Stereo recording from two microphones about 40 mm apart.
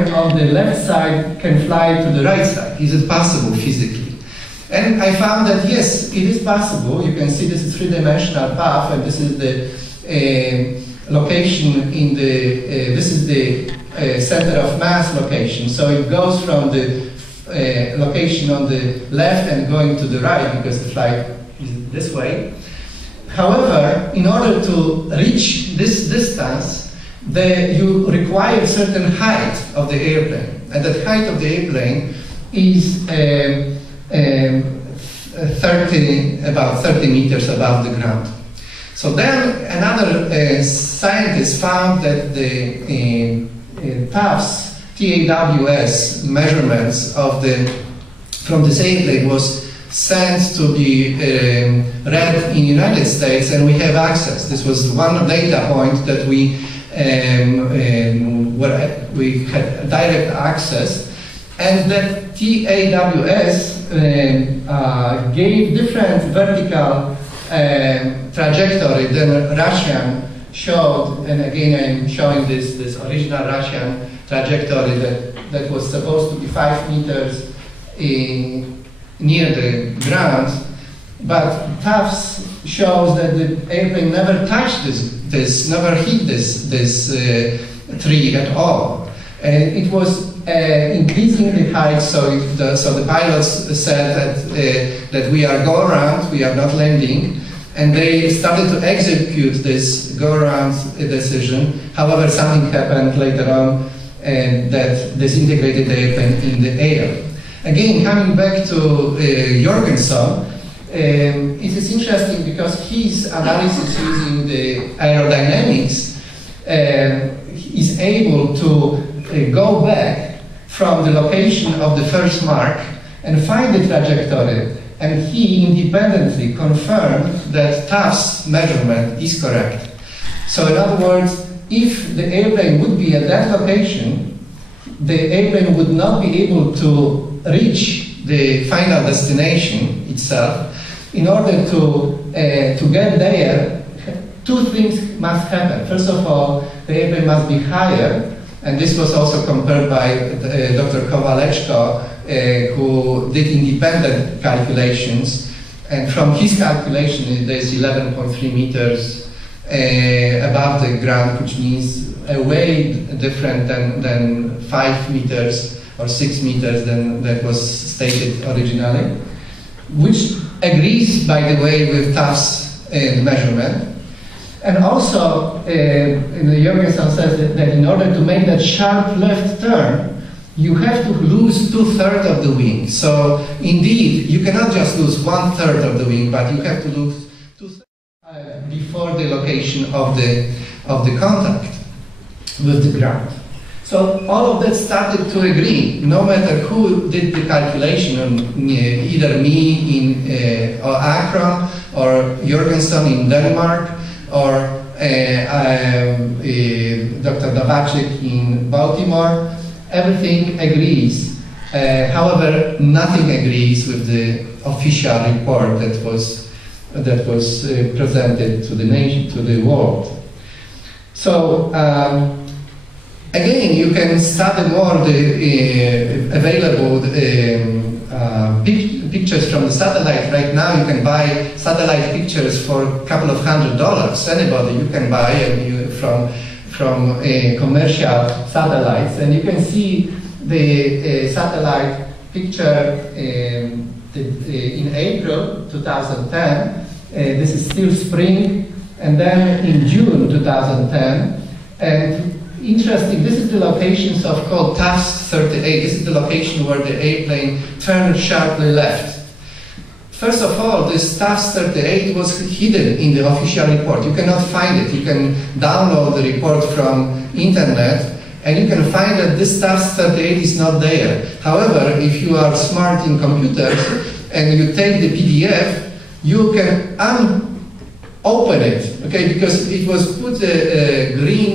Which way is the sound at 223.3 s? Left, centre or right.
Centre.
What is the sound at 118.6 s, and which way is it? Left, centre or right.
A man's voice, centre.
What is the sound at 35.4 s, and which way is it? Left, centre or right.
A man's voice, right.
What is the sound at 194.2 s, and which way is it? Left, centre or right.
Speech, right.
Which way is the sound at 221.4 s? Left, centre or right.
Centre.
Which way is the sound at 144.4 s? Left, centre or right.
Right.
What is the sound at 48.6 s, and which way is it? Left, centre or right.
A man's voice, centre.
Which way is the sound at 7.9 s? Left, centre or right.
Centre.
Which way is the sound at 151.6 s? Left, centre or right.
Centre.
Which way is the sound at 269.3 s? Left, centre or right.
Right.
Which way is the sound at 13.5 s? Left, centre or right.
Centre.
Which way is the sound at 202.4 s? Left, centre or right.
Right.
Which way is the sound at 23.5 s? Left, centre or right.
Right.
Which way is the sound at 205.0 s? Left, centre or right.
Centre.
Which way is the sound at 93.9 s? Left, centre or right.
Centre.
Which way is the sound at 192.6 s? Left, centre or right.
Centre.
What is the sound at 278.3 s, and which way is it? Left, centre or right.
A man's voice, centre.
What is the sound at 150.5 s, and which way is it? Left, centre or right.
A man's voice, right.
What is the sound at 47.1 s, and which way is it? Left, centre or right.
A man's voice, centre.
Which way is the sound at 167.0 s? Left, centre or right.
Centre.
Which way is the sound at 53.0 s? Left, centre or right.
Right.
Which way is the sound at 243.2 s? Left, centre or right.
Centre.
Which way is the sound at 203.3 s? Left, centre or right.
Centre.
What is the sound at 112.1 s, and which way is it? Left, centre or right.
A man's voice, right.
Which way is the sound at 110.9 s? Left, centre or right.
Centre.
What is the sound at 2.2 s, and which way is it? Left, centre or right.
A man's voice, right.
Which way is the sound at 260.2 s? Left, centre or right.
Right.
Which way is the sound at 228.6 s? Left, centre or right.
Right.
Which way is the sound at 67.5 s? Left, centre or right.
Centre.